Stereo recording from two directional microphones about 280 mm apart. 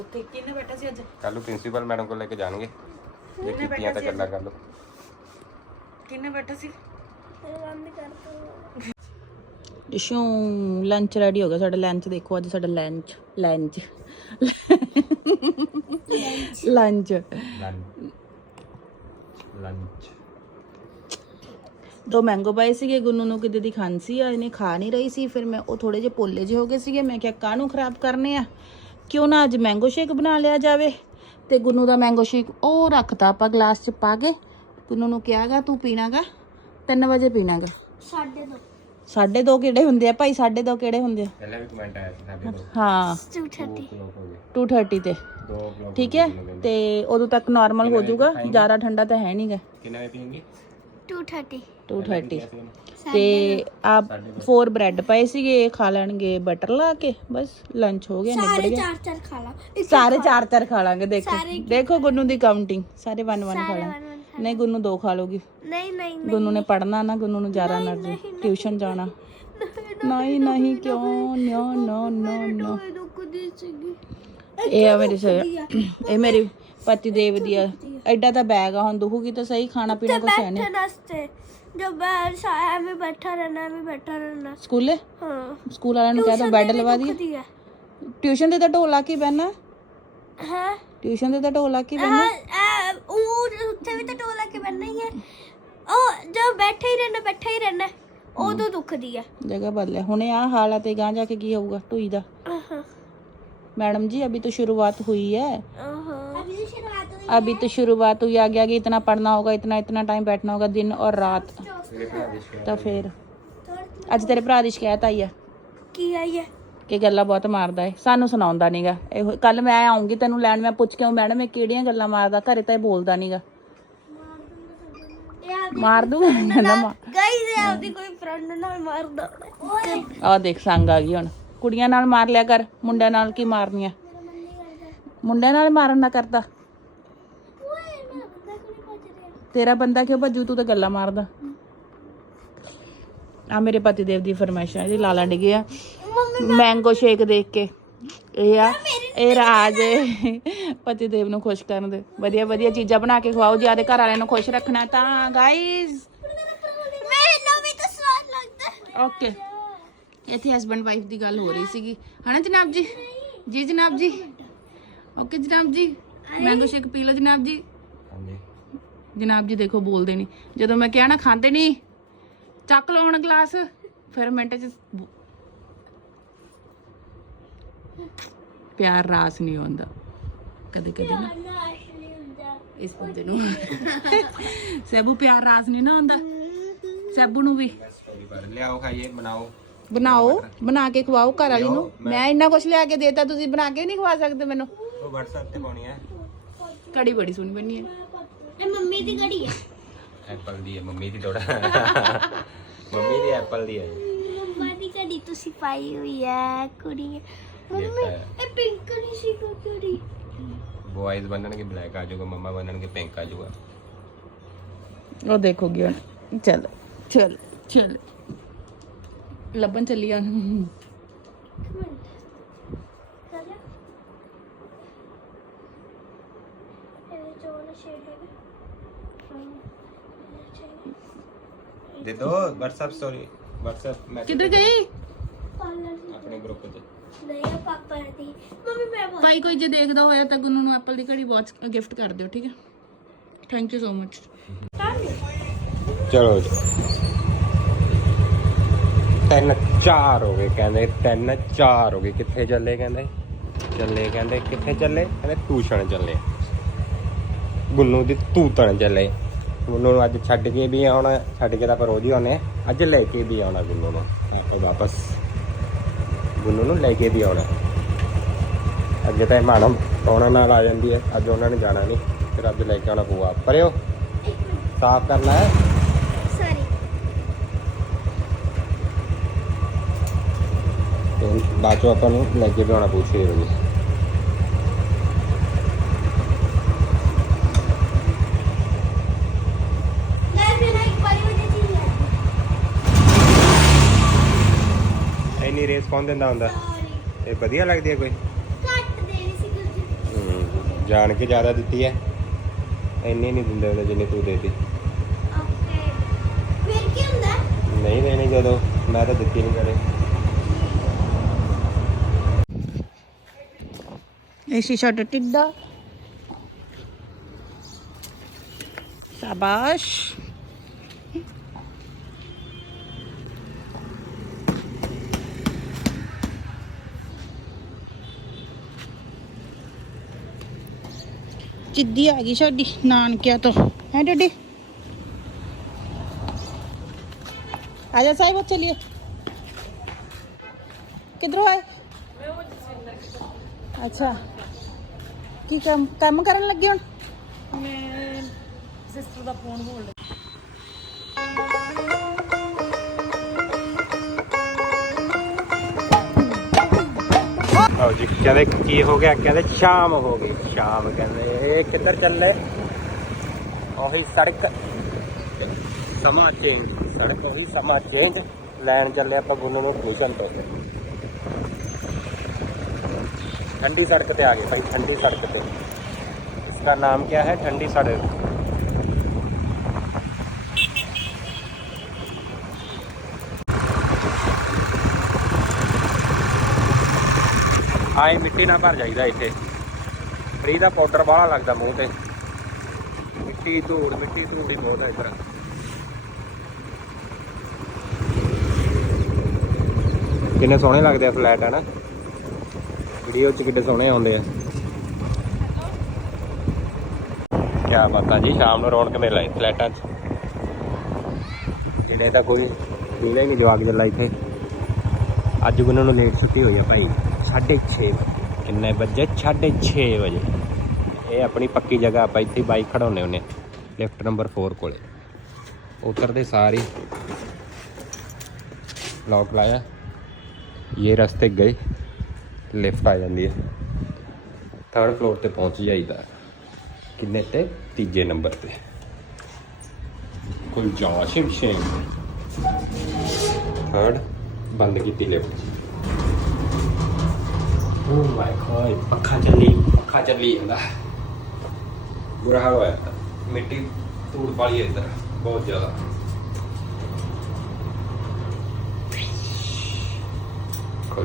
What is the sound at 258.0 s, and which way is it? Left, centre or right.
Speech, centre.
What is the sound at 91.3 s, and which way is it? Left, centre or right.
A woman's voice, centre.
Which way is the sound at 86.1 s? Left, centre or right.
Centre.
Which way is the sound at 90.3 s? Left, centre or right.
Centre.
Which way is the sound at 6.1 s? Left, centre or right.
Right.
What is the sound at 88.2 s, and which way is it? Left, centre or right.
A woman's voice, centre.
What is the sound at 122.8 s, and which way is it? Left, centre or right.
Speech, left.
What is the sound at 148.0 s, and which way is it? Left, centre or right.
Speech, centre.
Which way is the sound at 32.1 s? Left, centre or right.
Centre.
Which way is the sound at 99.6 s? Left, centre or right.
Centre.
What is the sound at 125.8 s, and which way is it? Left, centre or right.
A woman's voice, centre.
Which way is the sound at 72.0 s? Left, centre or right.
Centre.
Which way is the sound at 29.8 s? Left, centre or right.
Left.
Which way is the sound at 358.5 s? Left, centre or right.
Centre.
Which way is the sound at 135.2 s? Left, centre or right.
Centre.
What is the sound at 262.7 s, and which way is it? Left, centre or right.
Speech, centre.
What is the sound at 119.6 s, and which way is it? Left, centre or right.
A woman's voice, centre.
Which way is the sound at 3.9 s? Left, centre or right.
Centre.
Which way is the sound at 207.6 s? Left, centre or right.
Centre.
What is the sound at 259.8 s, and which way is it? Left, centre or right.
Speech, left.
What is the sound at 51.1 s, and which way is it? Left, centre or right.
A woman's voice, centre.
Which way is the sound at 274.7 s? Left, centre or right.
Left.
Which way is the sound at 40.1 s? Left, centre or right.
Centre.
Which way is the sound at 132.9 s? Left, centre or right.
Centre.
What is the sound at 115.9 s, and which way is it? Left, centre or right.
A woman's voice, centre.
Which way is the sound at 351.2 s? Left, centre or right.
Centre.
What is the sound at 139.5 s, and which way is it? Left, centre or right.
Speech, centre.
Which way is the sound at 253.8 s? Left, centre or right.
Left.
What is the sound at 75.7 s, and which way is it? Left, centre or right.
A woman's voice, left.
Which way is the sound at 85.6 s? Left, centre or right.
Centre.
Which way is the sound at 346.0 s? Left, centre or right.
Centre.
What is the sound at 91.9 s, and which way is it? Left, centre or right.
Female singing, centre.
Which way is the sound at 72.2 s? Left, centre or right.
Centre.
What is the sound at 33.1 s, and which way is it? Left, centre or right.
A woman's voice, centre.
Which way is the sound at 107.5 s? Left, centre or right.
Centre.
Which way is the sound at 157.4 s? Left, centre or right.
Centre.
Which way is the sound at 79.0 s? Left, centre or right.
Centre.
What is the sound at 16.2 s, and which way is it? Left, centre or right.
Speech, left.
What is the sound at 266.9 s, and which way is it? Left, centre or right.
Speech, centre.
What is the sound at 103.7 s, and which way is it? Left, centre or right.
A woman's voice, centre.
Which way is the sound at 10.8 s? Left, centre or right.
Centre.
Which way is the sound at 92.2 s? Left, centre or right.
Centre.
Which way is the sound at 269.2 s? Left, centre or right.
Centre.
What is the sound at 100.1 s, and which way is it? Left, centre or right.
Speech, centre.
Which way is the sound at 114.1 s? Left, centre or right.
Centre.